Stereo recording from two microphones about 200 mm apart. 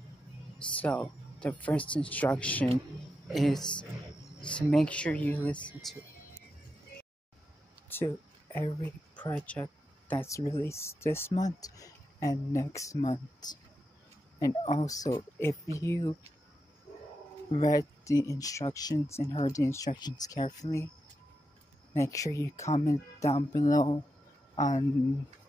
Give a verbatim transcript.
So, the first instruction is to make sure you listen to, to every project that's released this month and next month. And also, if you read the instructions and heard the instructions carefully, make sure you comment down below on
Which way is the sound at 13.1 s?
20° left (ahead or behind).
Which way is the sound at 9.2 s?
10° left (ahead or behind).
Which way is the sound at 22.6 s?
35° left (ahead or behind).